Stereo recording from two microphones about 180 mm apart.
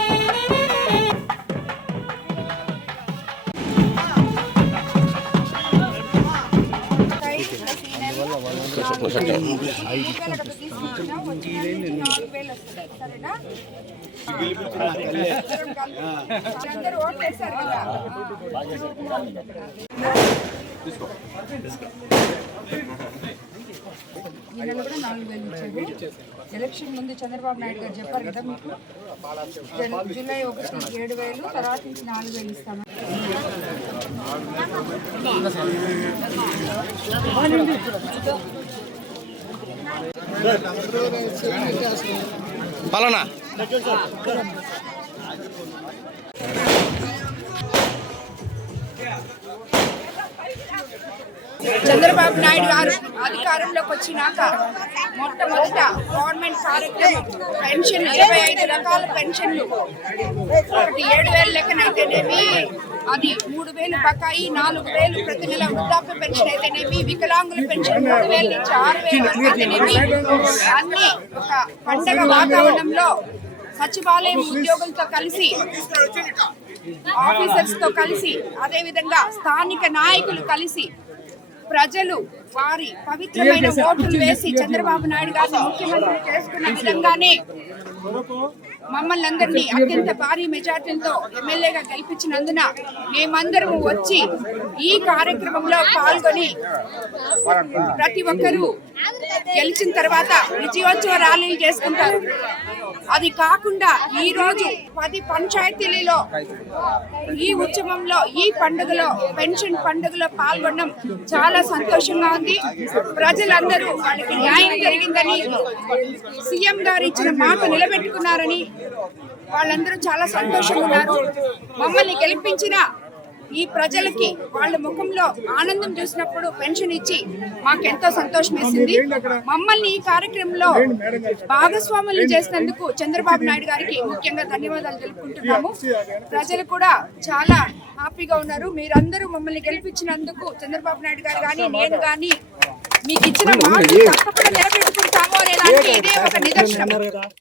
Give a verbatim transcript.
సరేనా అందరూ ఓట్లేసారు కదా ఈయన కూడా నాలుగు వేలు ఇచ్చారు. ఎలక్షన్ ముందు చంద్రబాబు నాయుడు గారు చెప్పారు కదా మీకు జూలై ఒకటి ఏడు వేలు తర్వాత నుంచి నాలుగు వేలు ఇస్తాము. పాలనా చంద్రబాబు నాయుడు గారు అధికారంలోకి వచ్చినాక మొట్టమొదట గవర్నమెంట్ కార్యక్రమం పెన్షన్ ఇరవై ఐదు రకాల పెన్షన్లు ఒకటి ఏడు వేలు లెక్కనైతేనేమి, అది మూడు వేలు బకాయి, నాలుగు వేలు ప్రతి నెల వృద్ధాప్య పెన్షన్ అయితేనేమి, వికలాంగుల పెన్షన్ మూడు వేల నుంచి ఆరు వేలు వరకు అయితేనేమి, అన్ని ఒక పండగ వాతావరణంలో సచివాలయం ఉద్యోగులతో కలిసి ఆఫీసర్స్ తో కలిసి అదేవిధంగా స్థానిక నాయకులు కలిసి ప్రజలు వారి పవిత్రమైన ఓట్లు వేసి చంద్రబాబు నాయుడు గారిని ముఖ్యమంత్రి చేసుకున్న విధంగానే మమ్మల్ని అందరినీ అత్యంత భారీ మెజార్టీలతో ఎమ్మెల్యేగా గెలిపించినందున మేమందరము వచ్చి ఈ కార్యక్రమంలో పాల్గొని ప్రతి ఒక్కరూ గెలిచిన తర్వాత విజయోత్సవ ర్యాలీలు చేసుకుంటారు. అది కాకుండా ఈ రోజు పది పంచాయతీలలో ఈ ఉత్సవంలో ఈ పండుగలో పెన్షన్ పండుగలో పాల్గొనడం చాలా సంతోషంగా ఉంది. ప్రజలందరూ వాళ్ళకి న్యాయం జరిగిందని, సీఎం గారు ఇచ్చిన మాట నిలబెట్టుకున్నారని వాళ్ళందరూ చాలా సంతోషంగా ఉన్నారు. మమ్మల్ని గెలిపించిన ఈ ప్రజలకి వాళ్ళ ముఖంలో ఆనందం చూసినప్పుడు పెన్షన్ ఇచ్చి మాకెంతో సంతోషం వేసింది. మమ్మల్ని ఈ కార్యక్రమంలో భాగస్వాములు చేసినందుకు చంద్రబాబు నాయుడు గారికి ముఖ్యంగా ధన్యవాదాలు తెలుపుకుంటున్నాము. ప్రజలు కూడా చాలా హ్యాపీగా ఉన్నారు. మీరందరూ మమ్మల్ని గెలిపించినందుకు చంద్రబాబు నాయుడు గారు కానీ నేను కానీ మీకు ఇచ్చిన మాట తప్పకుండా నిలబెట్టుకుంటాము అనే దానికి ఇదే ఒక నిదర్శనం.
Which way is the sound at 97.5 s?
30° right (ahead or behind).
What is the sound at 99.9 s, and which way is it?
A woman's voice, centre (ahead or behind).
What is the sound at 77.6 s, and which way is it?
A woman's voice, centre (ahead or behind).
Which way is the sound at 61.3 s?
5° left (ahead or behind).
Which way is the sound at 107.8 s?
5° left (ahead or behind).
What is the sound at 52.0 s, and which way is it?
Speech, 5° left (ahead or behind).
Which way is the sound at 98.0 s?
Centre (ahead or behind).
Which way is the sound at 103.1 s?
Centre (ahead or behind).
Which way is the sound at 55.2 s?
5° left (ahead or behind).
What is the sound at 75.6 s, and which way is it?
Speech, 50° left (ahead or behind).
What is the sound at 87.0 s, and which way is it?
A woman's voice, 5° left (ahead or behind).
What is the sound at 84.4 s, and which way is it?
A woman's voice, centre (ahead or behind).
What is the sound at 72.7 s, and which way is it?
A woman's voice, centre (ahead or behind).